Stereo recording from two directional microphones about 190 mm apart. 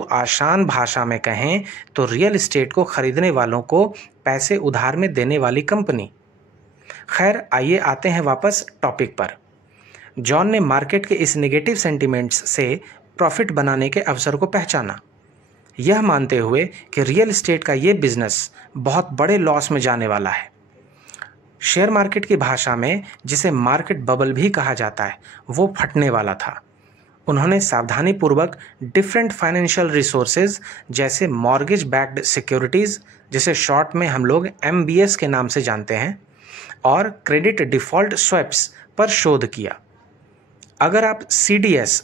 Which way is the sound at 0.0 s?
10° right (ahead or behind).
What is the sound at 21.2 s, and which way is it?
Clicking, 15° right (ahead or behind).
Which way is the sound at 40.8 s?
15° right (ahead or behind).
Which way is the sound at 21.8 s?
15° right (ahead or behind).